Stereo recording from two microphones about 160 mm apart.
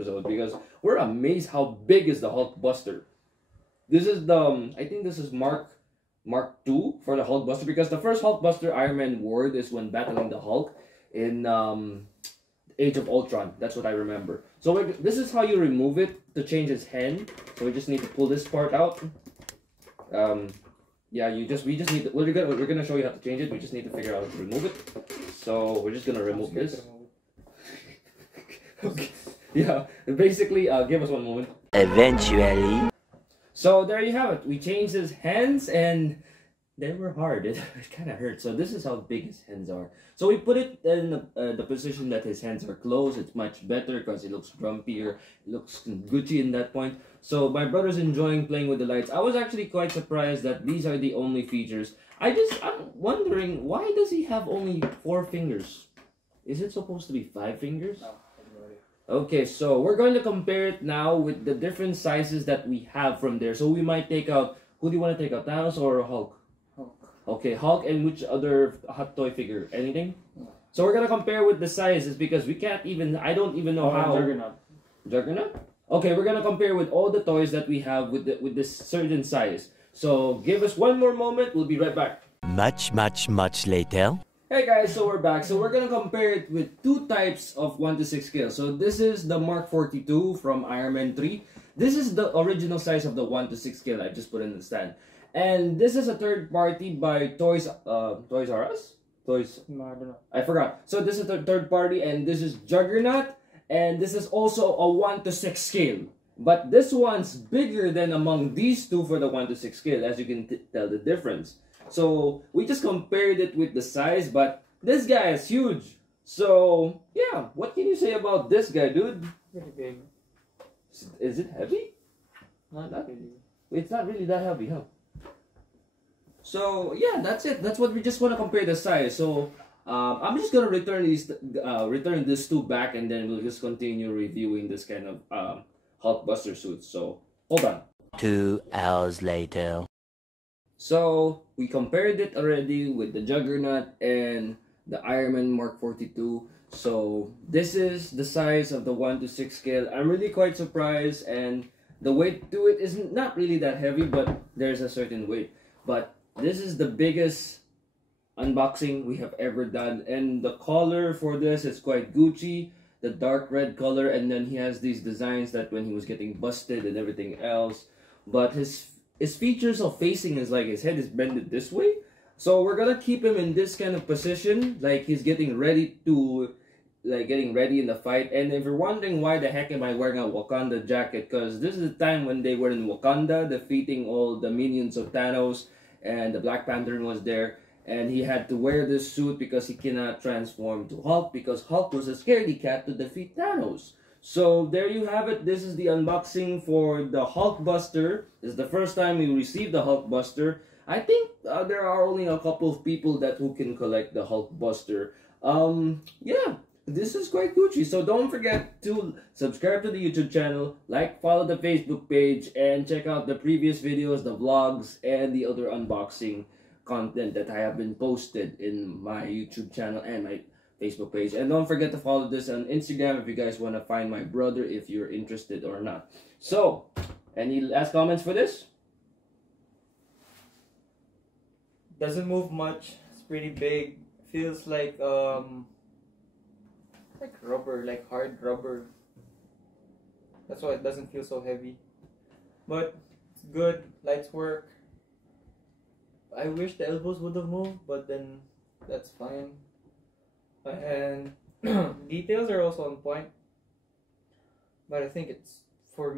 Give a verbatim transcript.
because we're amazed how big is the Hulkbuster. This is the um, I think this is Mark Mark two for the Hulkbuster, because the first Hulkbuster Iron Man wore this when battling the Hulk in um, Age of Ultron. That's what I remember. So we're, this is how you remove it to change his hand. So we just need to pull this part out. Um, yeah, you just we just need to, we're gonna we're gonna show you how to change it. We just need to figure out how to remove it. So we're just gonna remove this. Okay. Yeah, basically, uh, give us one moment. Eventually. So there you have it. We changed his hands and they were hard. It, it kind of hurt. So this is how big his hands are. So we put it in the, uh, the position that his hands are closed. It's much better because it looks grumpier. It looks Gucci in that point. So my brother's enjoying playing with the lights. I was actually quite surprised that these are the only features. I just, I'm wondering, why does he have only four fingers? Is it supposed to be five fingers? No. Okay, so we're going to compare it now with the different sizes that we have from there. So we might take out, who do you want to take out, Thanos or Hulk? Hulk. Okay, Hulk, and which other hot toy figure? Anything? No. So we're going to compare with the sizes because we can't even, I don't even know oh, how. Juggernaut. Juggernaut? Okay, we're going to compare with all the toys that we have with, the, with this certain size. So give us one more moment, we'll be right back. Much, much, much later. Hey guys, so we're back. So we're gonna compare it with two types of one to six scale. So this is the Mark forty-two from Iron Man three. This is the original size of the one to six scale I just put in the stand. And this is a third party by Toys uh Toys R Us? Toys no, I don't know. I forgot. So this is the third party, and this is Juggernaut, and this is also a one to six scale. But this one's bigger than among these two for the one to six scale, as you can t tell the difference. So we just compared it with the size, but this guy is huge. So yeah, what can you say about this guy, dude? Pretty big. Is it heavy? Not that heavy. It's not really that heavy, huh? So yeah, that's it. That's what we just want to compare the size. So um, I'm just gonna return these, uh, return this two back, and then we'll just continue reviewing this kind of um, Hulkbuster suits. So hold on. Two hours later. So we compared it already with the Juggernaut and the Iron Man Mark forty-two. So this is the size of the one to six scale. I'm really quite surprised, and the weight to it is not really that heavy, but there's a certain weight. But this is the biggest unboxing we have ever done, and the color for this is quite Gucci, the dark red color, and then he has these designs that when he was getting busted and everything else. But his His features of facing is like his head is bended this way. So we're gonna keep him in this kind of position, like he's getting ready to, like getting ready in the fight. And if you're wondering why the heck am I wearing a Wakanda jacket, because this is the time when they were in Wakanda defeating all the minions of Thanos, and the Black Panther was there. And he had to wear this suit because he cannot transform to Hulk, because Hulk was a scaredy cat to defeat Thanos. So there you have it. This is the unboxing for the Hulkbuster. This is the first time we received the Hulkbuster. I think uh, there are only a couple of people that who can collect the Hulkbuster. Um, yeah, this is quite Gucci. So don't forget to subscribe to the YouTube channel, like, follow the Facebook page, and check out the previous videos, the vlogs, and the other unboxing content that I have been posted in my YouTube channel and my Facebook page. And don't forget to follow this on Instagram if you guys want to find my brother, if you're interested or not. So, any last comments for this? Doesn't move much. It's pretty big. Feels like um like rubber, like hard rubber. That's why it doesn't feel so heavy. But it's good. Lights work. I wish the elbows would have moved, but then that's fine. And details are also on point, but I think it's, for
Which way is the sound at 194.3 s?
10° right (ahead or behind).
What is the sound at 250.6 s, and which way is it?
Speech, 10° left (ahead or behind).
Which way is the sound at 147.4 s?
15° right (ahead or behind).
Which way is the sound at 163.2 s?
20° right (ahead or behind).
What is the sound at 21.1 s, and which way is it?
Speech, 10° right (ahead or behind).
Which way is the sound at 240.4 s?
10° left (ahead or behind).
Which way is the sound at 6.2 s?
15° right (ahead or behind).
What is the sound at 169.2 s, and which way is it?
Speech, 15° right (ahead or behind).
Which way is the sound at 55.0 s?
10° right (ahead or behind).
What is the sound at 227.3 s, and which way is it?
Speech, 10° right (ahead or behind).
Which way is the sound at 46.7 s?
10° right (ahead or behind).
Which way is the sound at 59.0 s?
10° right (ahead or behind).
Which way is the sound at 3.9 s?
15° right (ahead or behind).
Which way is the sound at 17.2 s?
Centre (ahead or behind).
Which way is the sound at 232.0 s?
10° left (ahead or behind).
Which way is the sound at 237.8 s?
10° left (ahead or behind).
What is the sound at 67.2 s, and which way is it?
Speech, 10° right (ahead or behind).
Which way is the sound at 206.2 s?
15° right (ahead or behind).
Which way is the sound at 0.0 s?
10° right (ahead or behind).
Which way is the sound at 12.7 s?
15° right (ahead or behind).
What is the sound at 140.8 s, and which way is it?
Speech, 15° right (ahead or behind).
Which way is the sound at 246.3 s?
10° left (ahead or behind).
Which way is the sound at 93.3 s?
20° right (ahead or behind).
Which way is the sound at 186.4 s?
15° right (ahead or behind).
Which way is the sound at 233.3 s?
10° left (ahead or behind).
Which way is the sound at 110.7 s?
10° right (ahead or behind).